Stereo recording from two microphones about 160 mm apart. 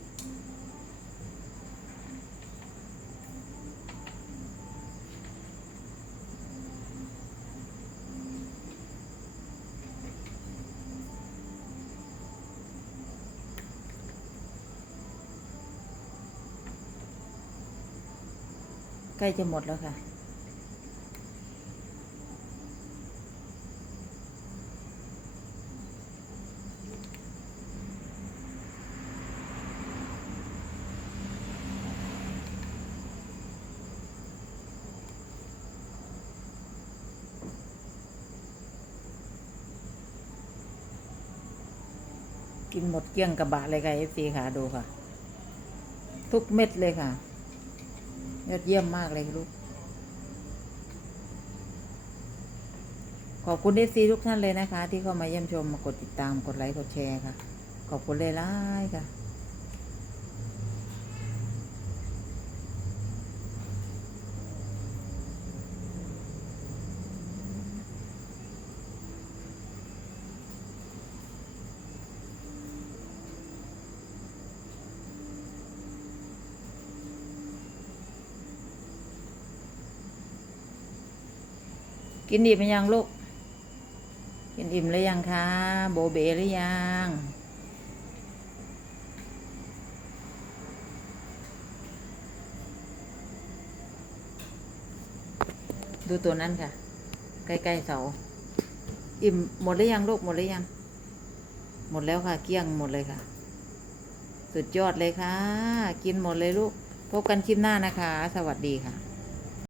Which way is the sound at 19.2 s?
15° left (ahead or behind).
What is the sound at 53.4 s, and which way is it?
Speech, 10° left (ahead or behind).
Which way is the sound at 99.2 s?
5° right (ahead or behind).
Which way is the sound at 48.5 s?
20° left (ahead or behind).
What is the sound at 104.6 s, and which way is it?
Speech, 5° right (ahead or behind).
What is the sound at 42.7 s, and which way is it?
Speech, 15° left (ahead or behind).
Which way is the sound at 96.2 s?
Centre (ahead or behind).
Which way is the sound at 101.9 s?
5° right (ahead or behind).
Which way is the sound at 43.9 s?
10° left (ahead or behind).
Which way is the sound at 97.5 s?
10° right (ahead or behind).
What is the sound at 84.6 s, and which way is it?
Speech, 10° left (ahead or behind).